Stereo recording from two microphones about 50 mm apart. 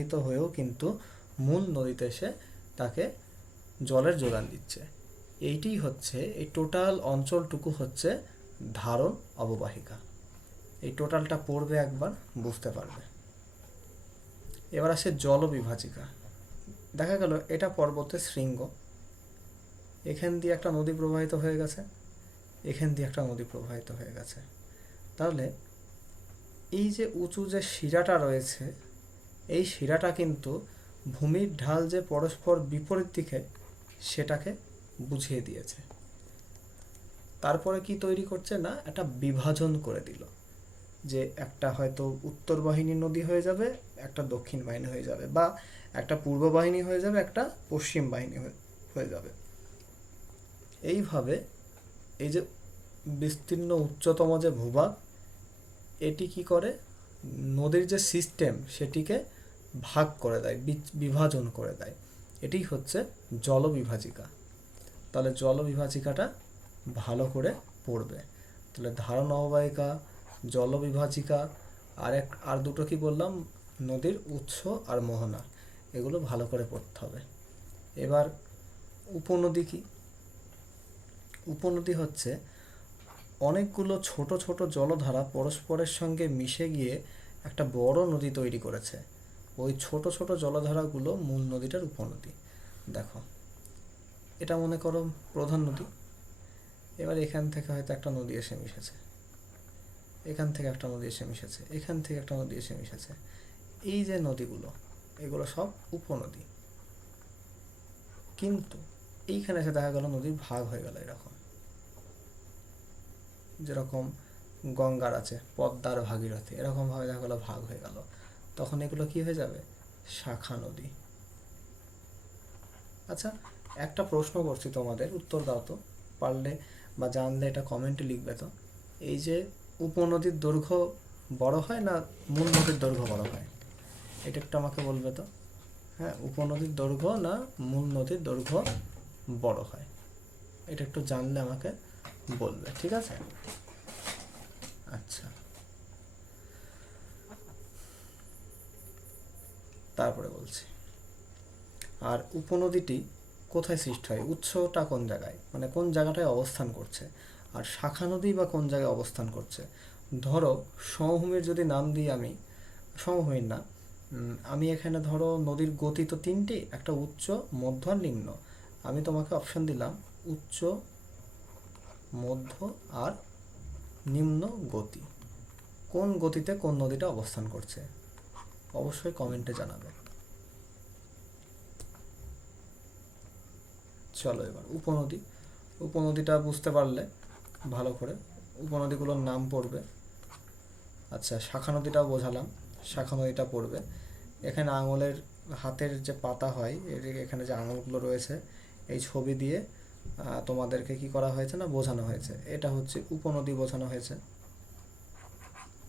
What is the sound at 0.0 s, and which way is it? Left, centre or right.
Speech, centre.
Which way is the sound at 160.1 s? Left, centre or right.
Centre.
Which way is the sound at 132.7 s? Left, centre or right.
Centre.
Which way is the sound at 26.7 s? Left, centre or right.
Centre.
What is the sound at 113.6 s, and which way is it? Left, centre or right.
Speech, centre.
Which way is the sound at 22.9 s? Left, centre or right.
Centre.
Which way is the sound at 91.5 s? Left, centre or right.
Centre.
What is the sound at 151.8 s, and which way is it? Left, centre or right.
Speech, centre.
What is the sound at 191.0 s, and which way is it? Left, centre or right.
Speech, centre.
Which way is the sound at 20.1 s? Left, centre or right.
Centre.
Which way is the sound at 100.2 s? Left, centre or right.
Centre.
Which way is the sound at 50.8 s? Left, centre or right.
Centre.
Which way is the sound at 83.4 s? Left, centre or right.
Centre.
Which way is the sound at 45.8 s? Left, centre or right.
Centre.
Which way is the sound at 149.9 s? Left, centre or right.
Centre.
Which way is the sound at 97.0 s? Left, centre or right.
Centre.